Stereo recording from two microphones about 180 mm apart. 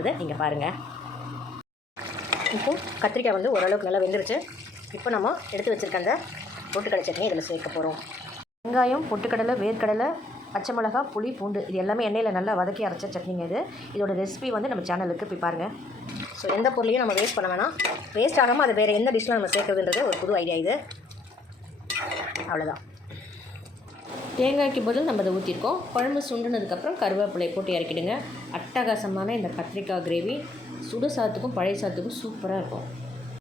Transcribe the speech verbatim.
இதை நீங்கள் பாருங்கள். இப்போ கத்திரிக்காய் வந்து ஓரளவுக்கு நல்லா வெந்துருச்சு. இப்போ நம்ம எடுத்து வச்சுருக்க அந்த பொட்டுக்கடலை சட்னி இதில் சேர்க்க போகிறோம். வெங்காயம், பொட்டுக்கடலை, வேர்க்கடலை, பச்சை மிளகா, புளி, பூண்டு இது எல்லாமே எண்ணெயில் நல்லா வதக்கி அரைச்ச சட்னிங்க இது. இதோட ரெசிபி வந்து நம்ம சேனலுக்கு போய் பாருங்கள். ஸோ எந்த பொருளையும் நம்ம வேஸ்ட் பண்ண வேணாம். வேஸ்ட் ஆகாமல் அது வேறு எந்த டிஷ்லாம் நம்ம சேர்க்குறதுன்றது ஒரு புது ஐடியா இது. அவ்வளோதான். தேங்காய்க்கு பதில் நம்ம அதை ஊற்றிருக்கோம். குழம்பு சுண்டுனதுக்கப்புறம் கருவேப்பிலை போட்டு இறக்கிடுங்க. அட்டகாசமான இந்த கத்திரிக்காய் கிரேவி சுடு சாதத்துக்கும் பழைய சாதத்துக்கும் சூப்பராக இருக்கும்.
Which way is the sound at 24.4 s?
Centre (ahead or behind).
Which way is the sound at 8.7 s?
5° right (ahead or behind).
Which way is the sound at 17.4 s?
15° left (ahead or behind).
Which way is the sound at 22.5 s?
10° left (ahead or behind).